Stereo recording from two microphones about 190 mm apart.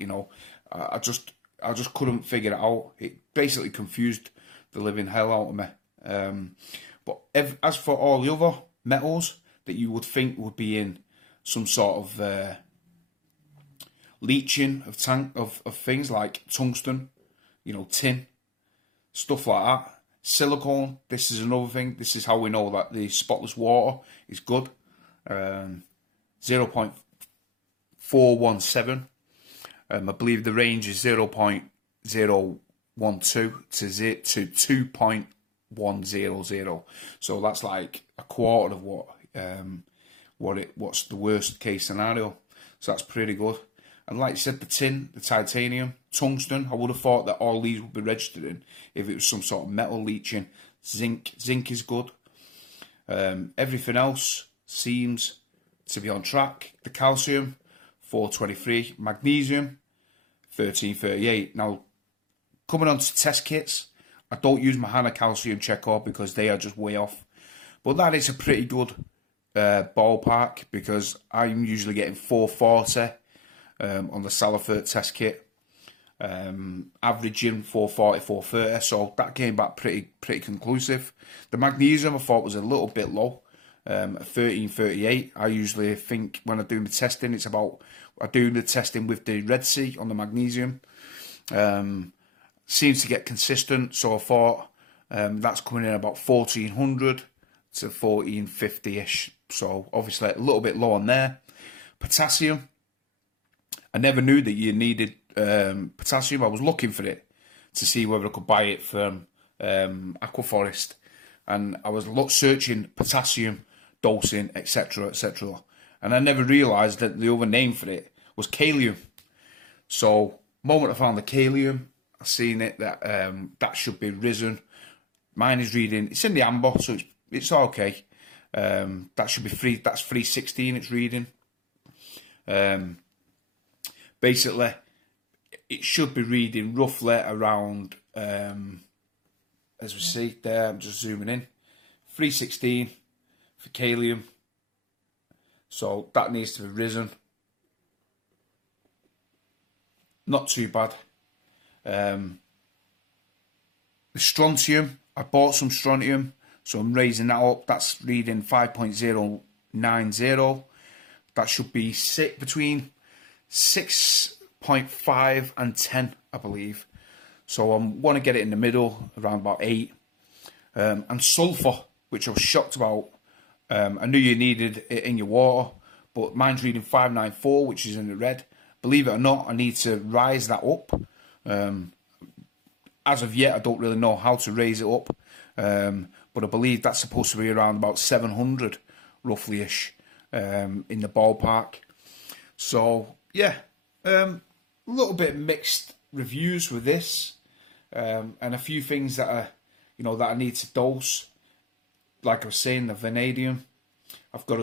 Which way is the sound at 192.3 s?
55° left (ahead or behind).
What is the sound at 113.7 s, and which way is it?
Speech, 40° left (ahead or behind).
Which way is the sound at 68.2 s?
45° left (ahead or behind).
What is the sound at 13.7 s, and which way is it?
Speech, 40° left (ahead or behind).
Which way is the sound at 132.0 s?
40° left (ahead or behind).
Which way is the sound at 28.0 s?
50° left (ahead or behind).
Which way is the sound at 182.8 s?
40° left (ahead or behind).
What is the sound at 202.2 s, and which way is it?
Speech, 40° left (ahead or behind).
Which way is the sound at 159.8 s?
50° left (ahead or behind).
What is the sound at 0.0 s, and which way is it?
Speech, 40° left (ahead or behind).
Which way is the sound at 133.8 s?
45° left (ahead or behind).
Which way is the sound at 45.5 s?
40° left (ahead or behind).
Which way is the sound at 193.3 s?
50° left (ahead or behind).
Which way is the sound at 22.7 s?
35° left (ahead or behind).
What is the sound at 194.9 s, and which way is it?
Speech, 35° left (ahead or behind).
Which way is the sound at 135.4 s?
40° left (ahead or behind).